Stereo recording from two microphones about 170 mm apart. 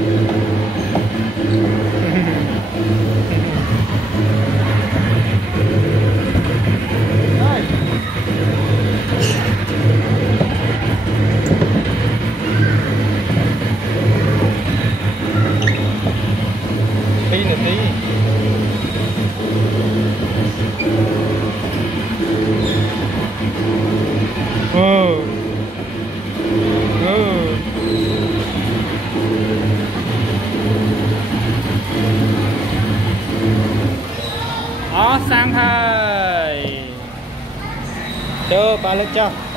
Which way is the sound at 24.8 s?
45° right (ahead or behind).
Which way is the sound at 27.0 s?
40° right (ahead or behind).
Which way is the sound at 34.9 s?
30° right (ahead or behind).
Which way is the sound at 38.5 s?
35° right (ahead or behind).